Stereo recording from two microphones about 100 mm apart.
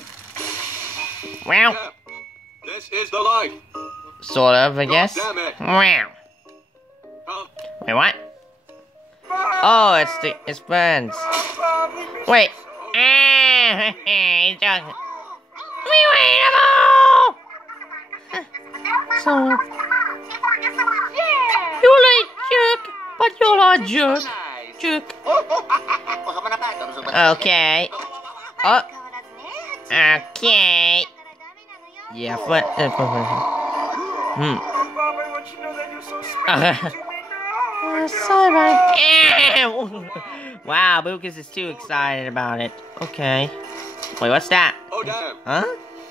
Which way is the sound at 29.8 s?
5° left (ahead or behind).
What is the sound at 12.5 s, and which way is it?
Bleat, 20° right (ahead or behind).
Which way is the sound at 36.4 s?
5° left (ahead or behind).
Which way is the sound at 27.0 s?
5° left (ahead or behind).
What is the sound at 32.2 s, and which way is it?
Speech, 5° left (ahead or behind).